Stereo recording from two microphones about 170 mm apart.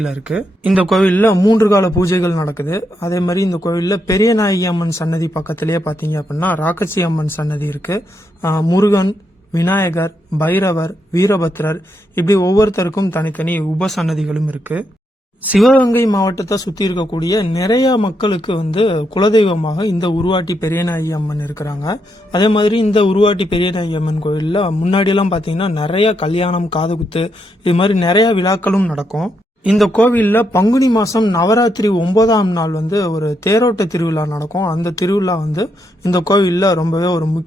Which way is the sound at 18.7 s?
30° left (ahead or behind).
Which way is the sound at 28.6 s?
5° left (ahead or behind).